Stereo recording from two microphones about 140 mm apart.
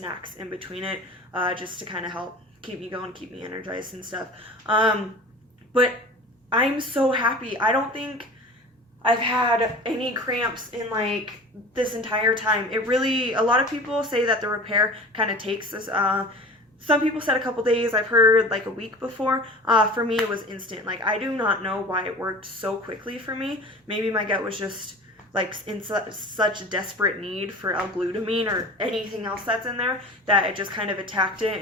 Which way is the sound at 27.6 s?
20° right (ahead or behind).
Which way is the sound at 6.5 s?
35° right (ahead or behind).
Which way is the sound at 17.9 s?
15° right (ahead or behind).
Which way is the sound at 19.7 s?
35° right (ahead or behind).